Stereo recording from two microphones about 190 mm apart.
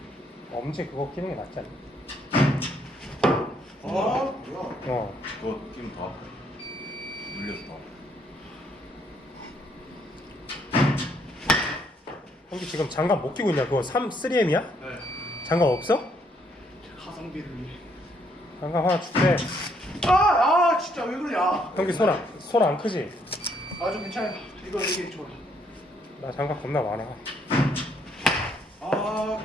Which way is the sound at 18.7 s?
10° left (ahead or behind).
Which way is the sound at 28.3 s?
5° left (ahead or behind).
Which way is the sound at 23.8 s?
Centre (ahead or behind).